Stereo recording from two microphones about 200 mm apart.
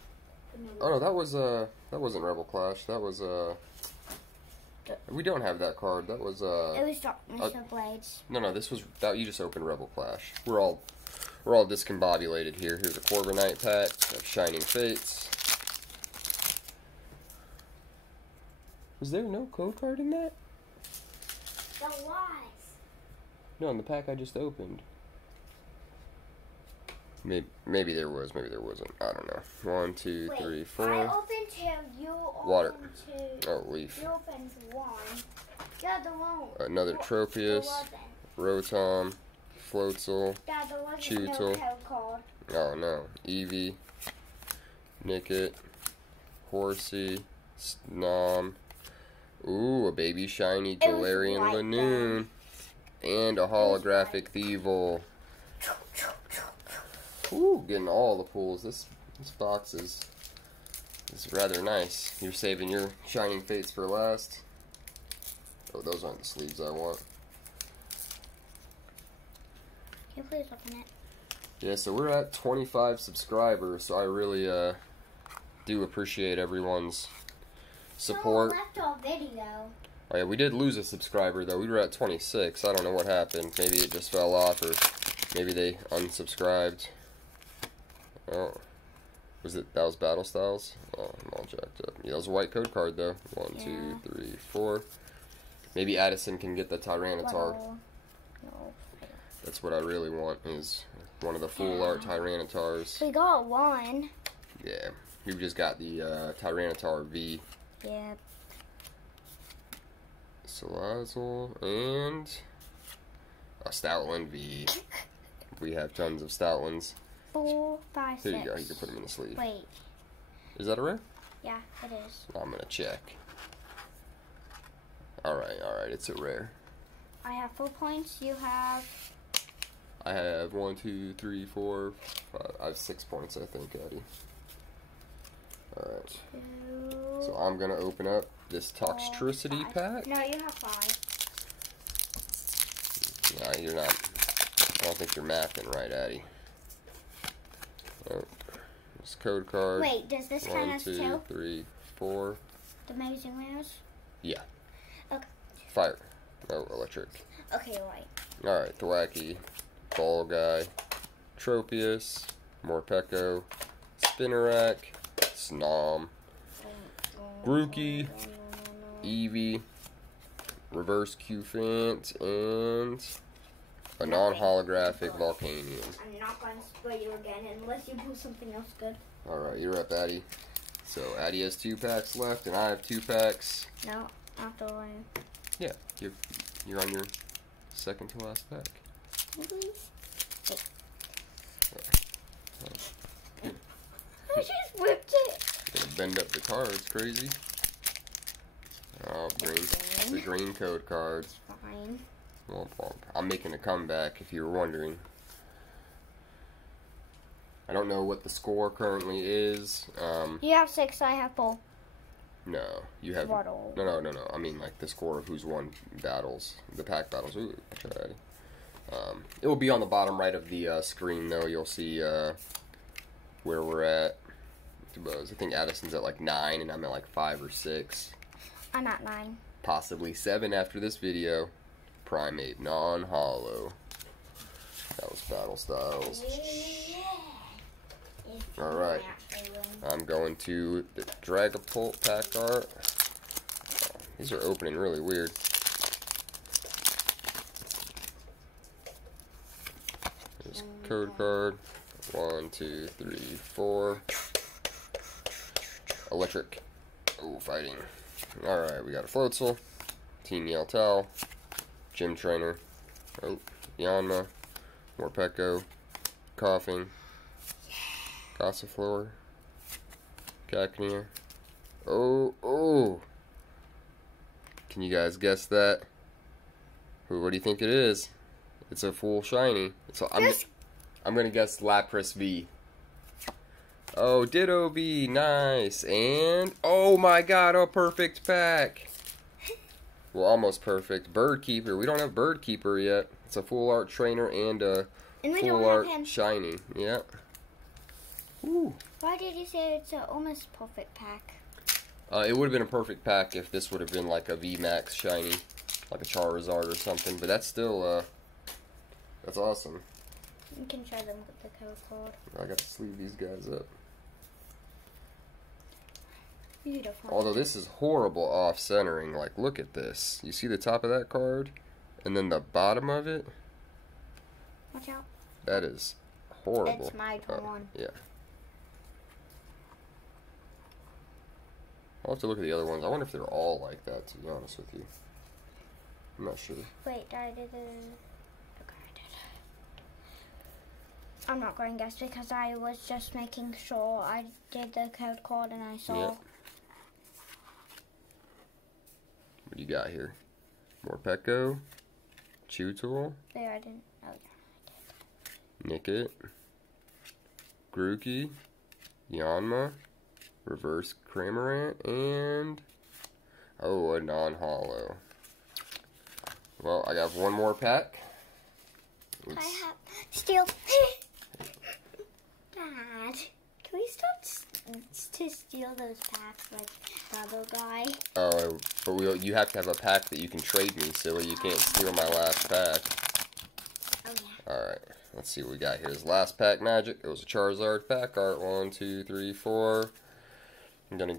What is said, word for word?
Oh no, that was uh that wasn't Rebel Clash. That was uh we don't have that card. That was uh It was Darkness uh, of Blades. No, no, this was that you just opened Rebel Clash. We're all we're all discombobulated here. Here's a Corviknight pack of Shining Fates. Was there no code card in that? There was. No, in the pack I just opened. Maybe, maybe there was, maybe there wasn't. I don't know. One, two, Wait, three, four. I opened two. You opened Water. two. Oh, leaf. You opened one. Yeah, the one. Another Tropius, Rotom, Floatzel, Chewtle. No oh no, Eevee, Nickit, Horsey, Snom. Ooh, a baby shiny Galarian right Lanoon, there. And a holographic Thievul. Ooh, getting all the pulls. This this box is is rather nice. You're saving your Shining Fates for last. Oh, those aren't the sleeves I want. Can you please open it? Yeah, so we're at twenty-five subscribers, so I really uh, do appreciate everyone's support. So left our video. Oh yeah, we did lose a subscriber though. We were at twenty-six. I don't know what happened. Maybe it just fell off, or maybe they unsubscribed. Oh, was it, that was Battle Styles? Oh, I'm all jacked up. Yeah, that was a white code card though. One, yeah. two, three, four. Maybe Addison can get the Tyranitar. No. That's what I really want, is one of the full yeah. art Tyranitars. We got one. Yeah, we just got the uh, Tyranitar V. Yeah. Salazzle and a Stoutland V. We have tons of Stoutlands. Four, five, six. There you go. You can put them in the sleeve. Wait. Is that a rare? Yeah, it is. I'm gonna check. All right, all right. It's a rare. I have four points. You have. I have one, two, three, four, five. I have six points, I think, Addie. All right. Two. So I'm gonna open up this Toxtricity five. pack. No, you have five. No, you're not. I don't think you're mathing right, Addie. Oh, this code card. Wait, does this One, count as two? One, two, three, four. The Amazing Rares? Yeah. Okay. Fire. No, electric. Okay, right. Alright, Thwackey, Ball Guy, Tropius, Morpeko, Spinarak, Snom, Grookey, Eevee, Reverse Cufant, and a non-holographic Volcanion. I'm not going to spray you again unless you pull something else good. Alright, you're up, Addie. So, Addie has two packs left, and I have two packs. No, not the one. Yeah, you're, you're on your second to last pack. Mm-hmm. Oh. I just whipped it. You're gonna bend up the cards, crazy. Oh, green. It's a green code card. It's fine. I'm making a comeback, if you were wondering. I don't know what the score currently is. Um, you have six, I have four. No, you have... Battle. No, no, no, no. I mean, like, the score of who's won battles. The pack battles. Ooh, um, it will be on the bottom right of the uh, screen, though. You'll see uh, where we're at. I think Addison's at, like, nine, and I'm at, like, five or six. I'm at nine. Possibly seven after this video. Primate, non-hollow. That was Battle Styles. Alright. I'm going to the Dragapult pack art. Oh, these are opening really weird. There's a code card. One, two, three, four. Electric. Oh, fighting. Alright, we got a Floatzel. Team Yeltal. Gym Trainer. Oh, Yanma. Morpeko. Coughing. Gossifleur. Cacnea. Oh, oh. Can you guys guess that? Who? What do you think it is? It's a full shiny. So I'm, I'm going to guess Lapras V. Oh, Ditto V. Nice. And, oh my god, a perfect pack. Well, almost perfect. Bird Keeper. We don't have Bird Keeper yet. It's a full art trainer and a and full art shiny. Yeah. Ooh. Why did you say it's a almost perfect pack? Uh, it would have been a perfect pack if this would have been like a V max shiny, like a Charizard or something. But that's still, uh, that's awesome. You can try them with the code card. I got to sleeve these guys up. Beautiful. Although this is horrible off-centering. Like, look at this. You see the top of that card? And then the bottom of it? Watch out. That is horrible. It's my turn. Uh, yeah. I'll have to look at the other ones. I wonder if they're all like that, to be honest with you. I'm not sure. Wait, I did it. Okay, I did it. I'm not going to guess because I was just making sure I did the code card and I saw. Yeah. What do you got here? Morpeko, Chewtool. There, I didn't. Oh, yeah, I did. Nickit, Grookey, Yanma, Reverse Cramorant, and oh, a non-hollow. Well, I got one more pack. It's... I have steal. Dad, can we stop to steal those packs like Bravo Guy? Oh, but we, you have to have a pack that you can trade me, so you can't steal my last pack. Oh, yeah. Alright, let's see what we got here. This last pack magic. It was a Charizard pack art. One, two, three, four. I'm gonna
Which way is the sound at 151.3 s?
Centre (ahead or behind).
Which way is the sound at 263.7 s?
Centre (ahead or behind).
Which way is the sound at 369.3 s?
50° left (ahead or behind).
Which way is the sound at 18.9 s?
25° left (ahead or behind).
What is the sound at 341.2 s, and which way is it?
A woman's voice, 50° left (ahead or behind).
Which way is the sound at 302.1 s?
Centre (ahead or behind).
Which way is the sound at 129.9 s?
5° right (ahead or behind).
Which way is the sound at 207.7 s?
15° right (ahead or behind).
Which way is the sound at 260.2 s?
Centre (ahead or behind).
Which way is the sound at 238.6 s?
10° right (ahead or behind).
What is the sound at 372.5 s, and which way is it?
A child's voice, 55° left (ahead or behind).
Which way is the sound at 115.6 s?
5° left (ahead or behind).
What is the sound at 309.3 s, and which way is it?
Speech, 10° right (ahead or behind).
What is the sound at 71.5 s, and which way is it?
Speech, 15° right (ahead or behind).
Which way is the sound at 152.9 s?
55° left (ahead or behind).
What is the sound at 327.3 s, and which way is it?
Speech, 5° left (ahead or behind).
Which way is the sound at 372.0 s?
55° left (ahead or behind).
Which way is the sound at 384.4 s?
Centre (ahead or behind).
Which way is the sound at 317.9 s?
Centre (ahead or behind).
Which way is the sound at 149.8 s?
50° left (ahead or behind).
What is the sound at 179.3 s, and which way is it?
Speech, 25° right (ahead or behind).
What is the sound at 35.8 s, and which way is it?
A child's voice, 35° left (ahead or behind).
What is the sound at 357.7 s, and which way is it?
Speech, 5° left (ahead or behind).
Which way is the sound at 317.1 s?
15° right (ahead or behind).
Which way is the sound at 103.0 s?
50° left (ahead or behind).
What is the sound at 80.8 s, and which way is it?
Speech, 15° right (ahead or behind).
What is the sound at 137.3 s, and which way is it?
Speech, 15° right (ahead or behind).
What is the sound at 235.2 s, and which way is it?
Speech, 15° right (ahead or behind).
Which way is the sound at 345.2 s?
55° left (ahead or behind).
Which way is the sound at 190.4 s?
55° left (ahead or behind).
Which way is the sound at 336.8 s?
55° left (ahead or behind).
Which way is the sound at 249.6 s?
Centre (ahead or behind).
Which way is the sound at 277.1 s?
Centre (ahead or behind).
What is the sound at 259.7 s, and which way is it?
Camera, 10° right (ahead or behind).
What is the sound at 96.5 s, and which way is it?
Speech, 15° right (ahead or behind).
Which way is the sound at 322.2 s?
5° left (ahead or behind).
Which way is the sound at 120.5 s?
Centre (ahead or behind).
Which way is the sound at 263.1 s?
Centre (ahead or behind).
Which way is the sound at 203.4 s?
10° right (ahead or behind).